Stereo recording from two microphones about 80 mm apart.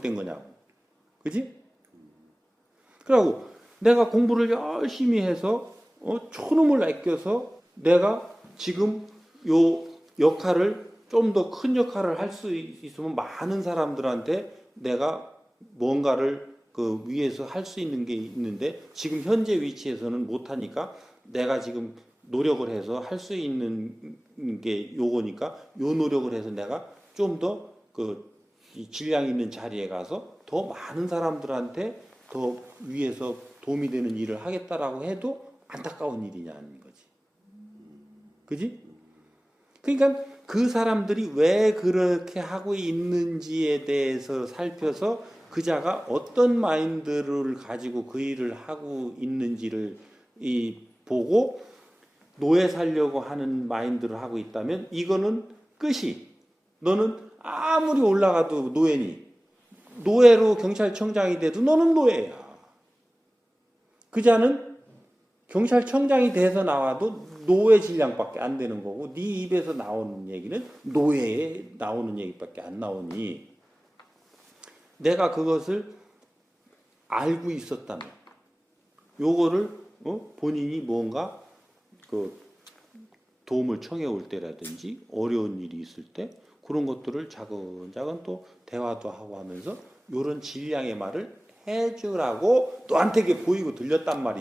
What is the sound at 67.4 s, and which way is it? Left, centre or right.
A man's voice, centre.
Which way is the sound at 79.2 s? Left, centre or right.
Centre.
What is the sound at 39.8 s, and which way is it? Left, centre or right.
A woman's voice, centre.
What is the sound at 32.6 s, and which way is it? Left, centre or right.
Speech, centre.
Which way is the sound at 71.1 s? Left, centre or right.
Centre.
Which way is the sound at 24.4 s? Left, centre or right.
Centre.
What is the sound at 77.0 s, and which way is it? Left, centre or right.
A man's voice, centre.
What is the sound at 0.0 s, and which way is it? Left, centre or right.
A man's voice, centre.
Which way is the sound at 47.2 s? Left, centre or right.
Centre.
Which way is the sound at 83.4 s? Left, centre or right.
Centre.